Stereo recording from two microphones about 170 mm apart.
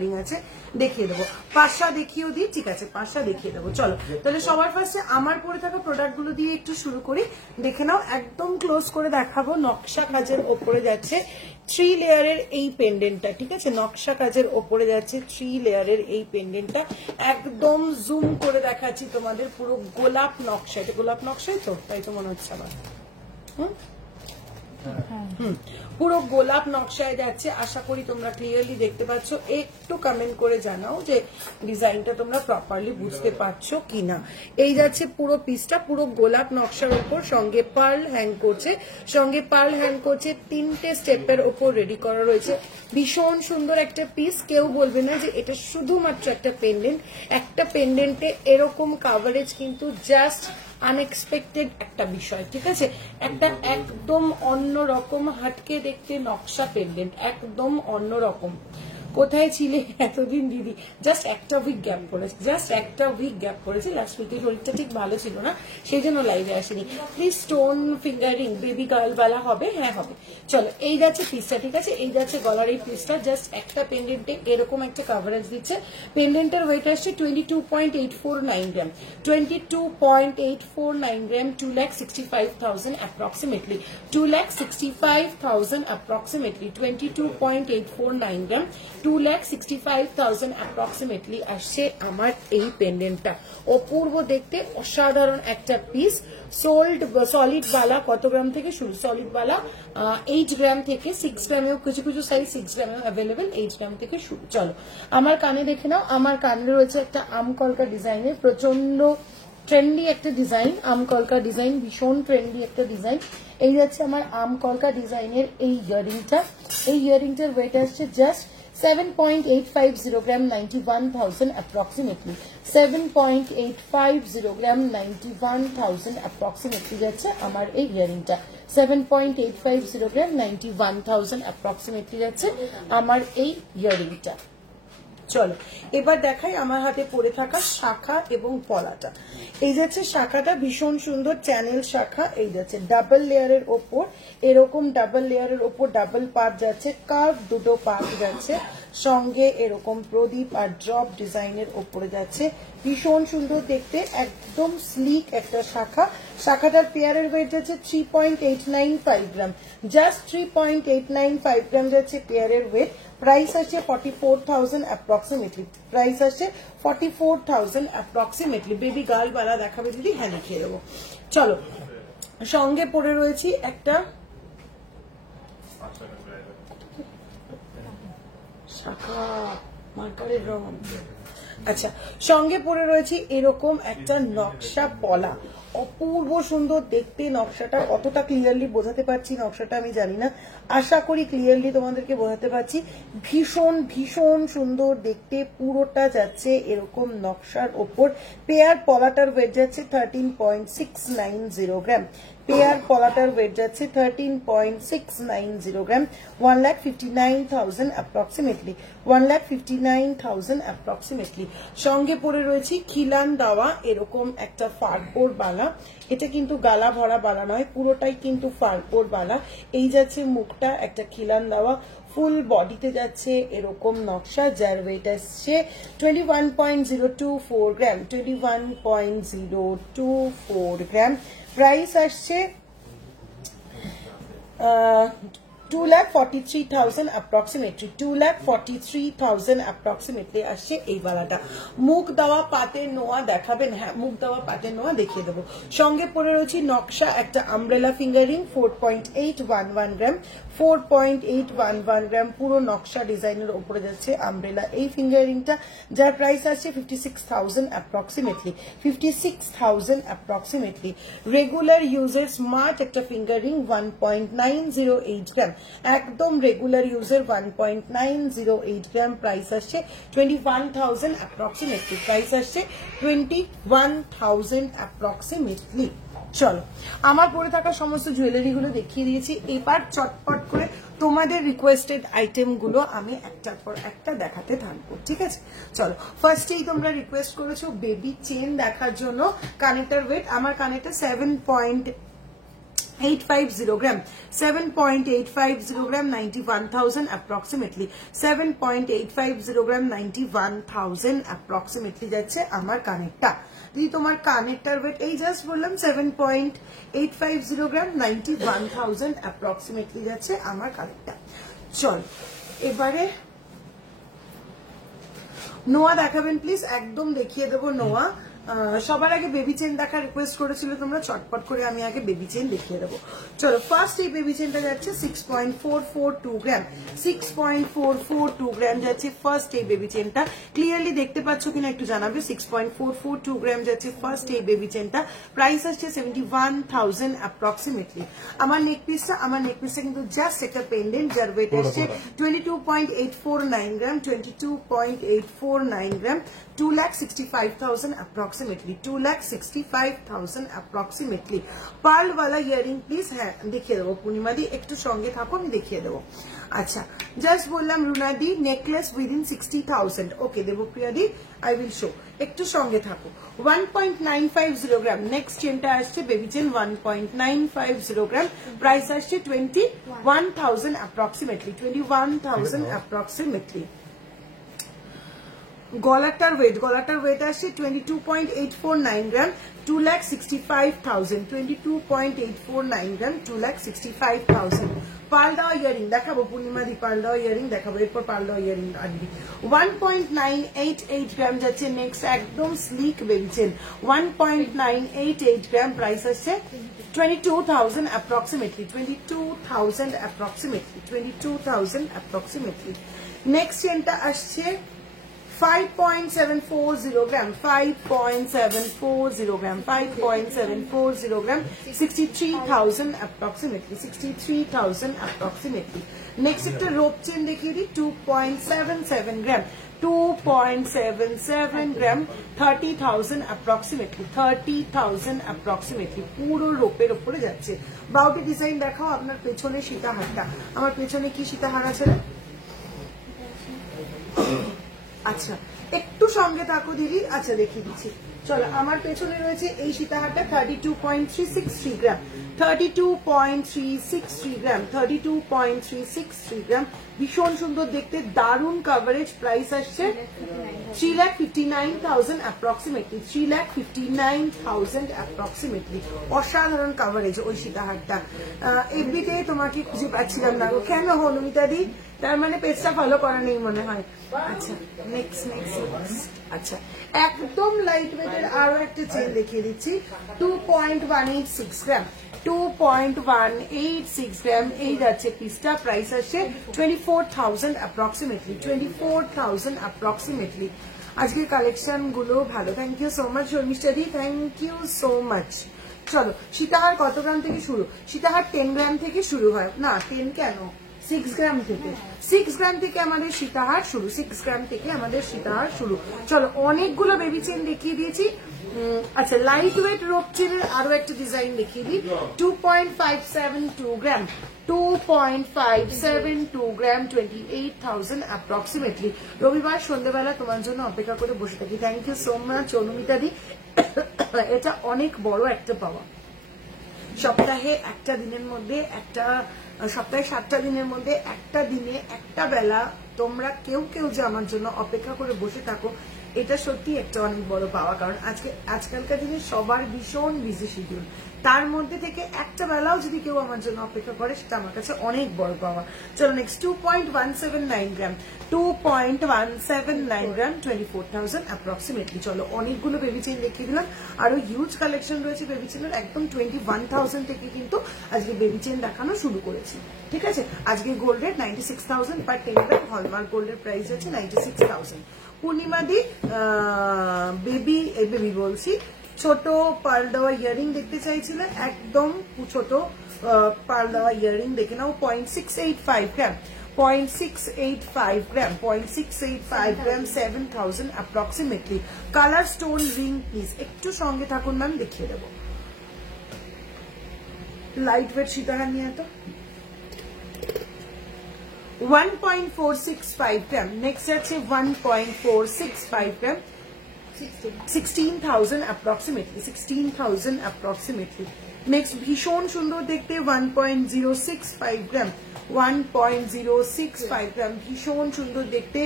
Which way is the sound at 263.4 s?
30° left (ahead or behind).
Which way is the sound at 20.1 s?
35° left (ahead or behind).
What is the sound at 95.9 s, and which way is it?
A woman's voice, 50° left (ahead or behind).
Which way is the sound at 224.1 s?
25° left (ahead or behind).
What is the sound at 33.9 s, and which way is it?
A woman's voice, 55° left (ahead or behind).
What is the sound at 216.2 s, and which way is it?
A woman's voice, 35° left (ahead or behind).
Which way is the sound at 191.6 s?
15° left (ahead or behind).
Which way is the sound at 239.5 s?
40° left (ahead or behind).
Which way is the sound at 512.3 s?
15° left (ahead or behind).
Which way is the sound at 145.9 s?
25° left (ahead or behind).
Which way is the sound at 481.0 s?
20° left (ahead or behind).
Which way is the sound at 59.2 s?
35° left (ahead or behind).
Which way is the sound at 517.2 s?
15° left (ahead or behind).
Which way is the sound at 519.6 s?
15° left (ahead or behind).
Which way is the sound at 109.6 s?
25° left (ahead or behind).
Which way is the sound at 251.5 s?
25° left (ahead or behind).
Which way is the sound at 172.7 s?
35° left (ahead or behind).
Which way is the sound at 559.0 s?
15° left (ahead or behind).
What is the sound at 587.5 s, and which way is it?
A woman's voice, 15° left (ahead or behind).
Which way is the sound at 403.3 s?
15° left (ahead or behind).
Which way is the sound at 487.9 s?
20° left (ahead or behind).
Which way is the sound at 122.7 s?
25° left (ahead or behind).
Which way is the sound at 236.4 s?
40° left (ahead or behind).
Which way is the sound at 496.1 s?
15° left (ahead or behind).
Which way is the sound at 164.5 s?
25° left (ahead or behind).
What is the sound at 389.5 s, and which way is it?
A woman's voice, 20° left (ahead or behind).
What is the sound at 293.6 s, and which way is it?
A woman's voice, 15° left (ahead or behind).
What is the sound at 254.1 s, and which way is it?
A woman's voice, 25° left (ahead or behind).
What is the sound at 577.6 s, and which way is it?
A woman's voice, 15° left (ahead or behind).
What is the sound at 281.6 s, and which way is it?
Speech, 35° left (ahead or behind).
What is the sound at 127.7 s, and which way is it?
A woman's voice, 25° left (ahead or behind).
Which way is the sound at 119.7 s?
20° left (ahead or behind).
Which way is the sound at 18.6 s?
30° left (ahead or behind).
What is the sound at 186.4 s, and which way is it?
Speech, 40° left (ahead or behind).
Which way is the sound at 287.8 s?
25° left (ahead or behind).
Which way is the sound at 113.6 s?
20° left (ahead or behind).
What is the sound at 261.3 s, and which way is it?
A woman's voice, 40° left (ahead or behind).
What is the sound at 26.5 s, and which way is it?
A woman's voice, 35° left (ahead or behind).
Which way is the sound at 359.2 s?
15° left (ahead or behind).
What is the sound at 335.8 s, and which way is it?
A woman's voice, 10° left (ahead or behind).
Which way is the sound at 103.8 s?
30° left (ahead or behind).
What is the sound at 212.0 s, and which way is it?
Speech, 30° left (ahead or behind).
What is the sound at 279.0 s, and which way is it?
A woman's voice, 35° left (ahead or behind).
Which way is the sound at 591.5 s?
15° left (ahead or behind).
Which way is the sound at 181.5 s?
35° left (ahead or behind).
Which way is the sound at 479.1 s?
20° left (ahead or behind).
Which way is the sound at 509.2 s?
15° left (ahead or behind).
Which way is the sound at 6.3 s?
20° left (ahead or behind).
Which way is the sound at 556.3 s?
10° left (ahead or behind).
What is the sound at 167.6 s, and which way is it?
Speech, 30° left (ahead or behind).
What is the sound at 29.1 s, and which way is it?
A woman's voice, 35° left (ahead or behind).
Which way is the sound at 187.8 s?
25° left (ahead or behind).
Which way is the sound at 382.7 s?
20° left (ahead or behind).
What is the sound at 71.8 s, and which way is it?
A woman's voice, 35° left (ahead or behind).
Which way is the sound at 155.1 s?
20° left (ahead or behind).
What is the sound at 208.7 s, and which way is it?
A woman's voice, 20° left (ahead or behind).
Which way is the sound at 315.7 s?
20° left (ahead or behind).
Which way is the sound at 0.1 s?
15° left (ahead or behind).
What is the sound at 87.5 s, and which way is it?
A woman's voice, 35° left (ahead or behind).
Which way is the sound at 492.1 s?
20° left (ahead or behind).